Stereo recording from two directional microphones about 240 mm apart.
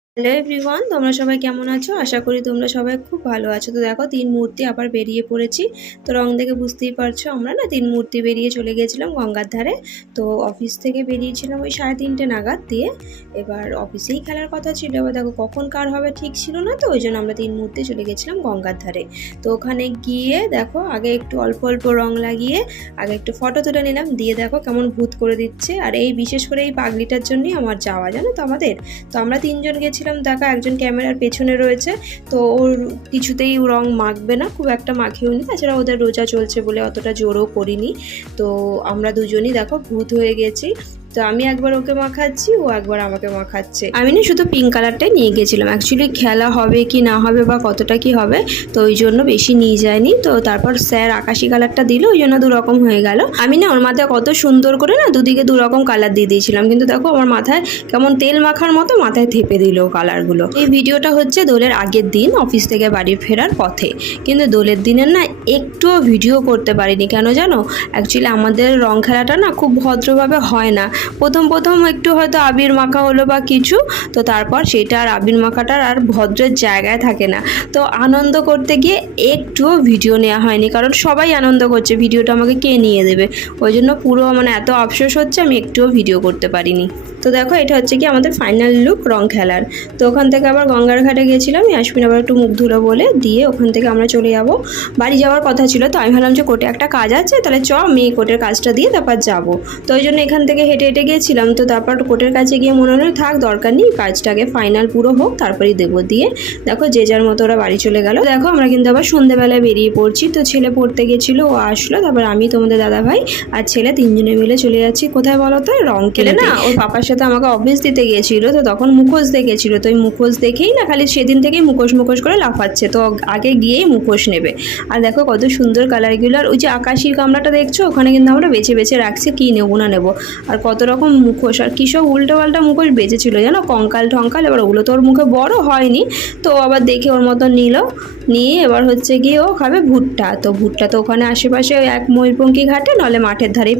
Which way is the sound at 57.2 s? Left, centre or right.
Right.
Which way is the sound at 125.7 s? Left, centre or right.
Right.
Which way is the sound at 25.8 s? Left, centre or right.
Right.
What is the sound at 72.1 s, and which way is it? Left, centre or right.
Speech, right.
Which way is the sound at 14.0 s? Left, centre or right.
Right.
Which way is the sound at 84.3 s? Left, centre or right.
Right.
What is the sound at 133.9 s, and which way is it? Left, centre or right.
A woman's voice, right.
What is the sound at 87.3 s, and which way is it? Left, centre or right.
Speech, right.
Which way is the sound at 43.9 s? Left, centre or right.
Right.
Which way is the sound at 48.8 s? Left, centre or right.
Right.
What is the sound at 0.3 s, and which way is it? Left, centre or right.
Speech, right.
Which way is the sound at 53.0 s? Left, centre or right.
Right.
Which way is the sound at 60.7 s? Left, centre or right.
Right.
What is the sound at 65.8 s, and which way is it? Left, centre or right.
A woman's voice, right.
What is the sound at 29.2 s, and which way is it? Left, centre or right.
A woman's voice, right.